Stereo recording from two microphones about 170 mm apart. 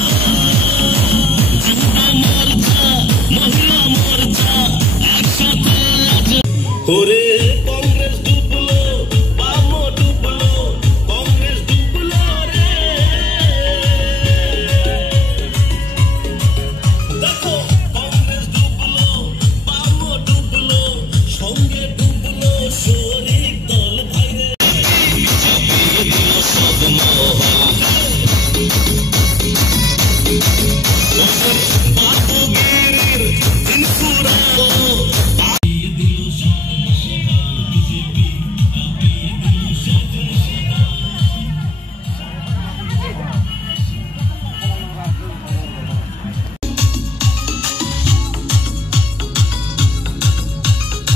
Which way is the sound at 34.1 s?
20° right (ahead or behind).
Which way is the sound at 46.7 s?
35° right (ahead or behind).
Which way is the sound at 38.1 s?
10° left (ahead or behind).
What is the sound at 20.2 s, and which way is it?
Music, 25° left (ahead or behind).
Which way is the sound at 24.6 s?
20° right (ahead or behind).